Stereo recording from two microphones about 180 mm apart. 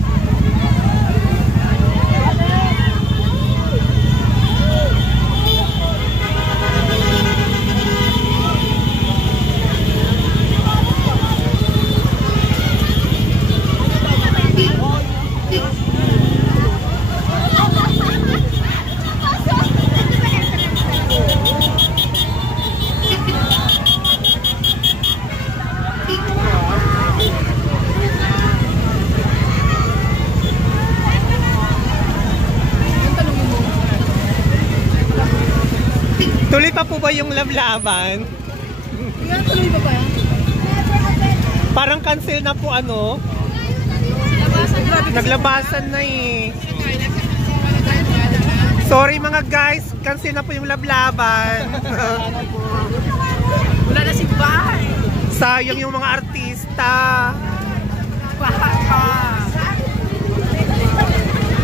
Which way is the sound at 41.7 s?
30° right (ahead or behind).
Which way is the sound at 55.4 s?
25° right (ahead or behind).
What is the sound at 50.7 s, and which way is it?
Speech, centre (ahead or behind).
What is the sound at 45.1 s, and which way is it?
Speech, 25° right (ahead or behind).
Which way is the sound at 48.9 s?
20° right (ahead or behind).